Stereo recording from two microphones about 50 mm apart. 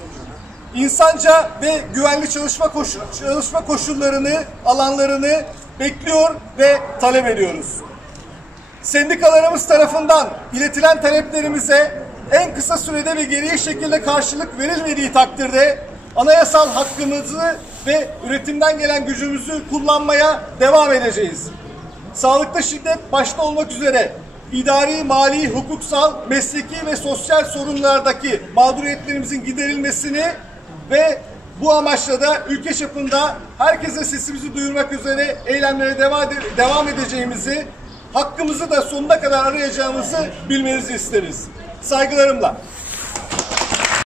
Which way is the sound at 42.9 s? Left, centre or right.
Right.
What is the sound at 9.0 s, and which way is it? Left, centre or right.
A man's voice, centre.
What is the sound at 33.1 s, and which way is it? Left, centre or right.
A man's voice, centre.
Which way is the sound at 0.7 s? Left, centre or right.
Centre.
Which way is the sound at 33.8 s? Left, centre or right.
Centre.